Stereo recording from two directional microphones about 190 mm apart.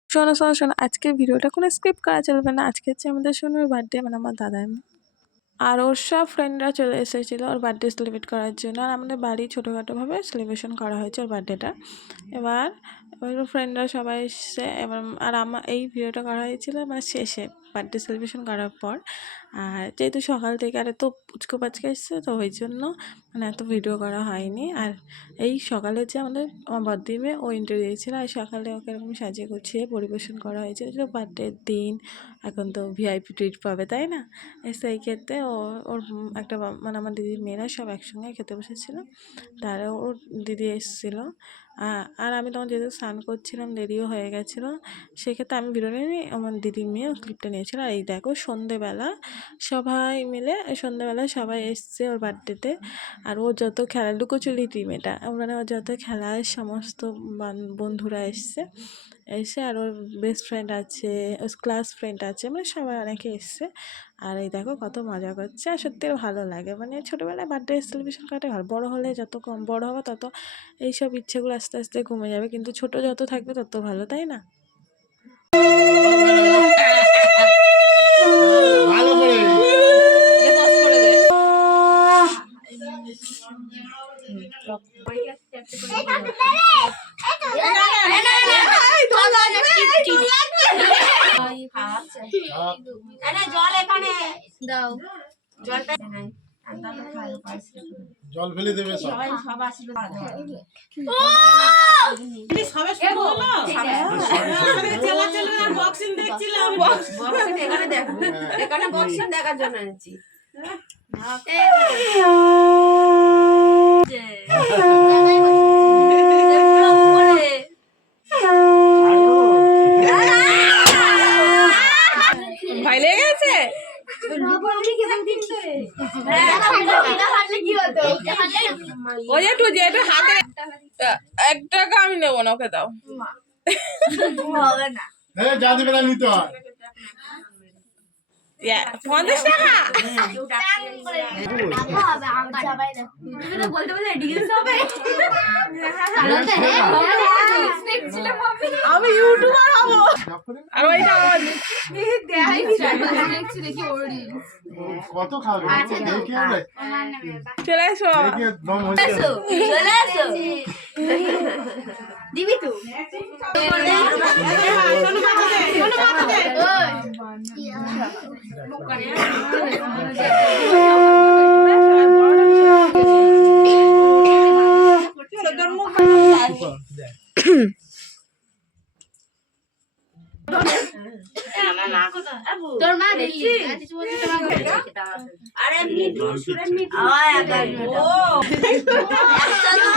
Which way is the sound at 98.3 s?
70° right (ahead or behind).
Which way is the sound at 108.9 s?
35° right (ahead or behind).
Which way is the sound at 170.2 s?
40° right (ahead or behind).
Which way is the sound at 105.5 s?
60° right (ahead or behind).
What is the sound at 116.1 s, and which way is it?
Shofar, 65° right (ahead or behind).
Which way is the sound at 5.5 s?
50° left (ahead or behind).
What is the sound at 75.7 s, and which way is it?
Telephone bell ringing, 25° right (ahead or behind).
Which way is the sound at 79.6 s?
25° right (ahead or behind).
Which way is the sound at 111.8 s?
40° right (ahead or behind).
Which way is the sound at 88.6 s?
70° right (ahead or behind).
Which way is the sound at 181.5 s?
50° right (ahead or behind).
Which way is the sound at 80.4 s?
45° right (ahead or behind).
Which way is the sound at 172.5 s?
40° right (ahead or behind).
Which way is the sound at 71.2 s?
40° left (ahead or behind).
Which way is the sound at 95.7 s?
35° right (ahead or behind).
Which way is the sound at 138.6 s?
45° right (ahead or behind).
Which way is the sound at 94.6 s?
50° right (ahead or behind).